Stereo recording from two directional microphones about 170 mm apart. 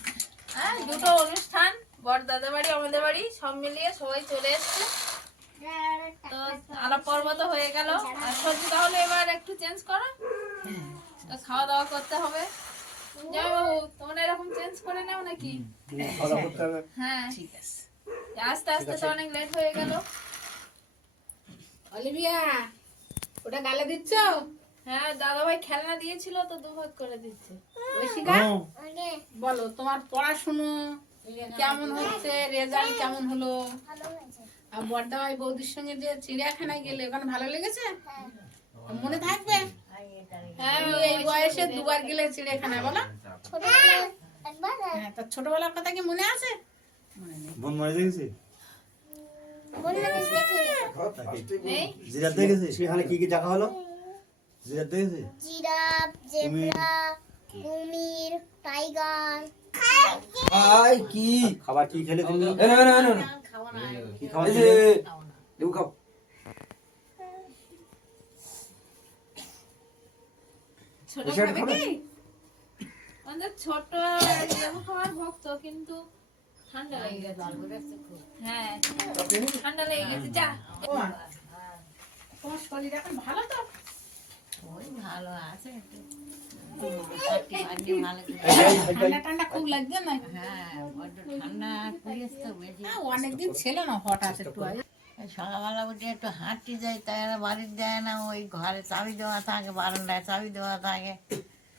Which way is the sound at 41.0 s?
Centre (ahead or behind).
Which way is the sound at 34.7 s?
5° right (ahead or behind).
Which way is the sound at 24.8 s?
40° left (ahead or behind).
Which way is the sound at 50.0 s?
5° left (ahead or behind).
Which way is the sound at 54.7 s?
20° right (ahead or behind).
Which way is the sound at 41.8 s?
Centre (ahead or behind).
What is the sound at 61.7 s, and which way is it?
Speech, 10° left (ahead or behind).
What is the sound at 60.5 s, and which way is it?
Speech, 55° left (ahead or behind).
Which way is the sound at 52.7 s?
15° left (ahead or behind).